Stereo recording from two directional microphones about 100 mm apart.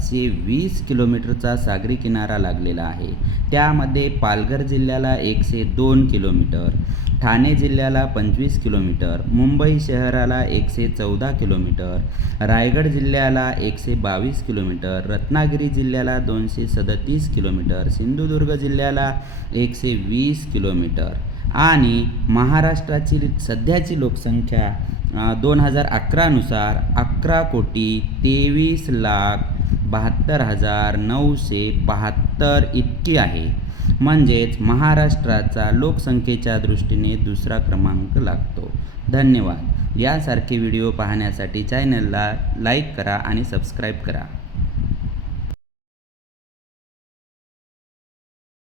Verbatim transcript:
से वीस किलोमीटरचा सागरी किनारा लागलेला आहे. त्यामध्ये पालघर जिल्ह्याला एकशे दोन किलोमीटर, ठाणे जिल्ह्याला पंचवीस किलोमीटर, मुंबई शहराला एकशे चौदा किलोमीटर, रायगड जिल्ह्याला एकशे बावीस किलोमीटर, रत्नागिरी जिल्ह्याला दोनशे सदतीस किलोमीटर, सिंधुदुर्ग जिल्ह्याला एकशे वीस किलोमीटर आणि महाराष्ट्राची सध्याची लोकसंख्या दोन हजार अकरानुसार अकरा कोटी तेवीस लाख बहात्तर हजार नऊशे बहात्तर इतकी आहे. म्हणजेच महाराष्ट्राचा लोकसंख्येच्या दृष्टीने दुसरा क्रमांक लागतो. धन्यवाद. यासारखे व्हिडिओ पाहण्यासाठी चॅनलला लाईक करा आणि सबस्क्राईब करा.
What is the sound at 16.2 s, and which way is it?
Speech, 40° right (ahead or behind).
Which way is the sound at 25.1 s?
45° right (ahead or behind).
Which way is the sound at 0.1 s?
35° right (ahead or behind).